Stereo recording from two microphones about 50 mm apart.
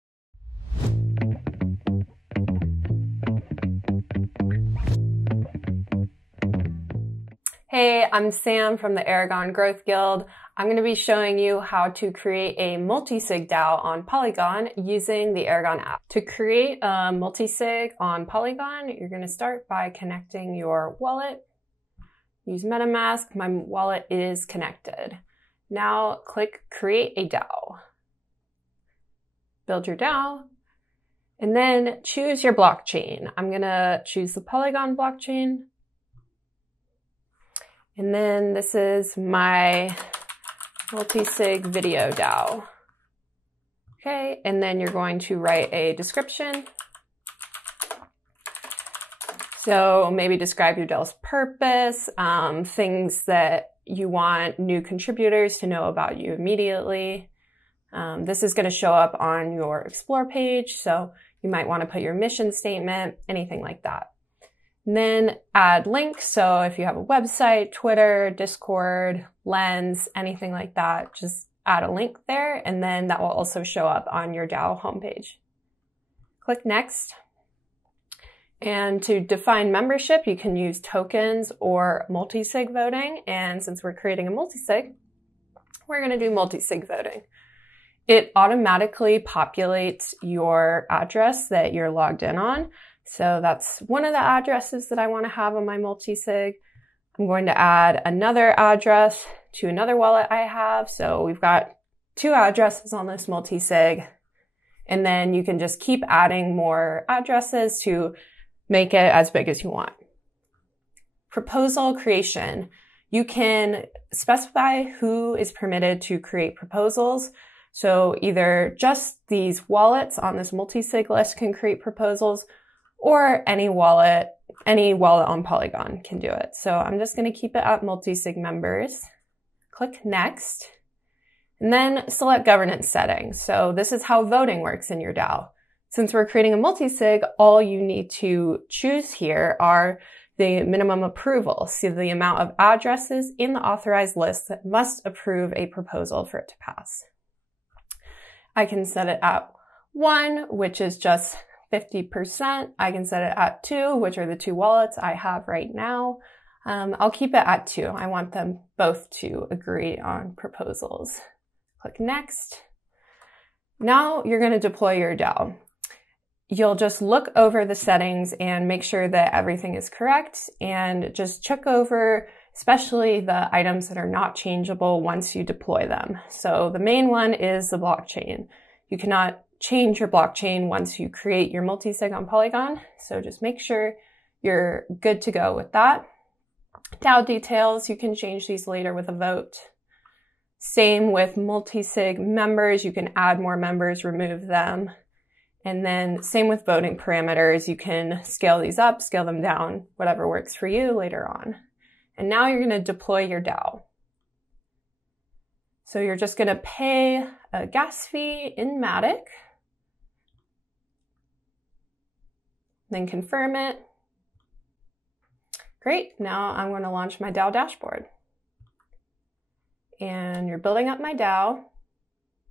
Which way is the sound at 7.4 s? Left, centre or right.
Right.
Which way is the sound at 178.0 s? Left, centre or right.
Right.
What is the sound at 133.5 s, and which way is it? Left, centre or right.
Speech, right.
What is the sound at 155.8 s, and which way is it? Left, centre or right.
Speech, right.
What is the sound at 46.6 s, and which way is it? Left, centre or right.
Computer keyboard, left.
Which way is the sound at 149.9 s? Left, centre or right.
Right.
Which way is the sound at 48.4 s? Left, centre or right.
Left.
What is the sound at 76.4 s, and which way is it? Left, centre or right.
A woman's voice, right.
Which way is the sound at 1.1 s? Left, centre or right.
Centre.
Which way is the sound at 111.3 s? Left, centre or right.
Right.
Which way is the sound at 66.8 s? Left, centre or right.
Right.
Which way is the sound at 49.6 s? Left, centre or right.
Right.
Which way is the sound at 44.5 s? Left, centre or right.
Right.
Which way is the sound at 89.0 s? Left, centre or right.
Right.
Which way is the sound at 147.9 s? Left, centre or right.
Right.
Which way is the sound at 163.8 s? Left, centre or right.
Right.